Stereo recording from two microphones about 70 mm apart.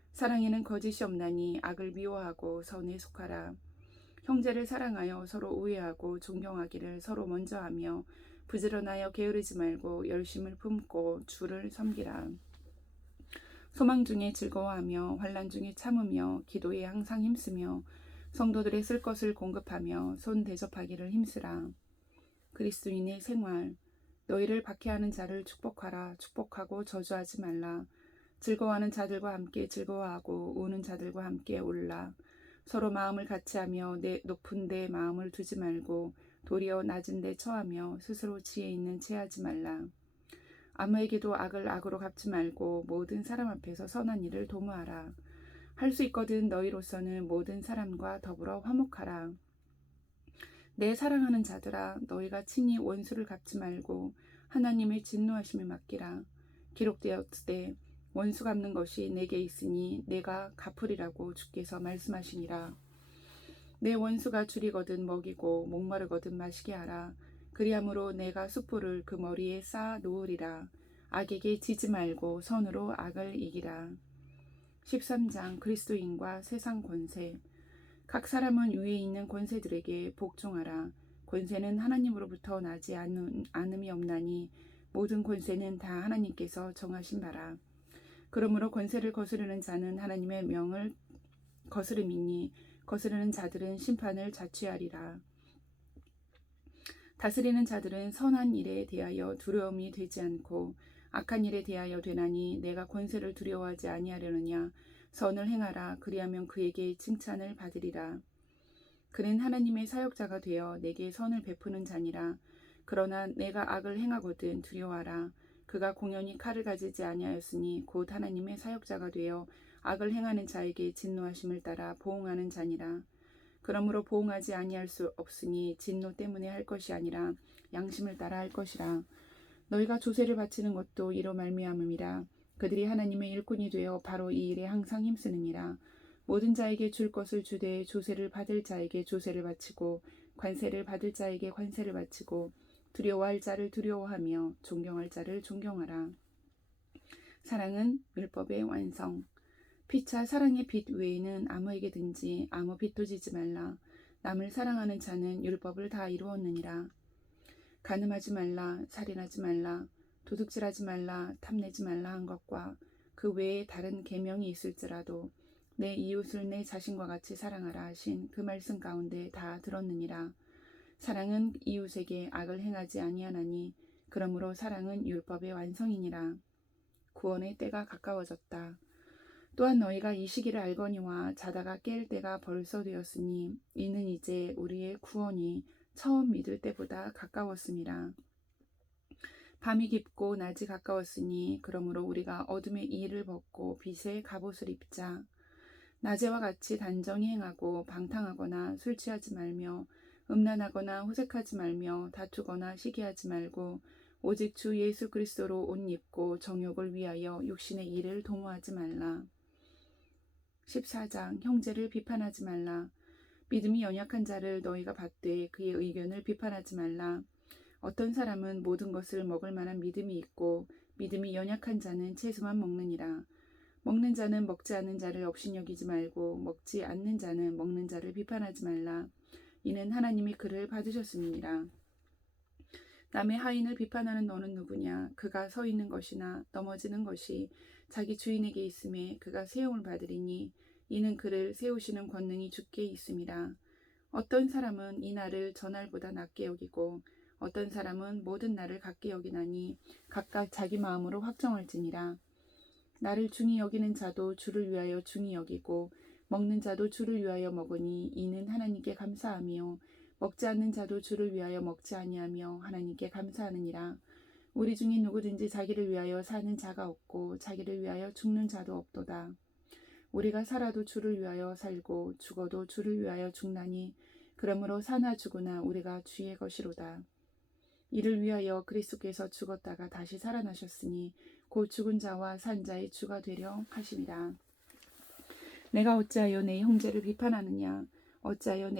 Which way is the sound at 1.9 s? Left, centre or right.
Centre.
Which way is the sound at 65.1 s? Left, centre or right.
Centre.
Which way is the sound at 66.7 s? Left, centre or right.
Centre.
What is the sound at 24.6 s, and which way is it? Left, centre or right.
Speech, centre.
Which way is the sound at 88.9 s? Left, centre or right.
Left.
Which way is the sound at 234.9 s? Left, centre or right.
Centre.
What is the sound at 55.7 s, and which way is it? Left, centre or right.
Speech, centre.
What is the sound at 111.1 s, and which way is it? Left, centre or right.
Speech, left.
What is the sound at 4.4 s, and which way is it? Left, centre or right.
Speech, centre.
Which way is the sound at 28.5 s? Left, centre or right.
Left.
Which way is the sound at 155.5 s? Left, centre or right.
Centre.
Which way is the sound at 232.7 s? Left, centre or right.
Centre.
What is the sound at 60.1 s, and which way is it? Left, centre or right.
Speech, centre.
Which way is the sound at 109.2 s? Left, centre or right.
Centre.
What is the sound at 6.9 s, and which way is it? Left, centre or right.
Speech, centre.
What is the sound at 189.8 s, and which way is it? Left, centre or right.
Speech, centre.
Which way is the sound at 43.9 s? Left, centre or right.
Left.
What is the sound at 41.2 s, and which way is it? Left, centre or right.
Speech, centre.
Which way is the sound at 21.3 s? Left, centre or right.
Left.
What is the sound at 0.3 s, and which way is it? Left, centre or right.
Speech, centre.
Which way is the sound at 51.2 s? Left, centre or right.
Centre.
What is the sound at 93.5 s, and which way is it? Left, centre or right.
Speech, left.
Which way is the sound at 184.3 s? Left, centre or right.
Left.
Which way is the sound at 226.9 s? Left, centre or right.
Left.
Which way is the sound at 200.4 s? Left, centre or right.
Centre.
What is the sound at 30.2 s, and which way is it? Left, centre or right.
Speech, centre.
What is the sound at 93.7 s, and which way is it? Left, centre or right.
Speech, centre.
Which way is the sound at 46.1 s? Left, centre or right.
Centre.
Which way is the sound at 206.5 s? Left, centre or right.
Left.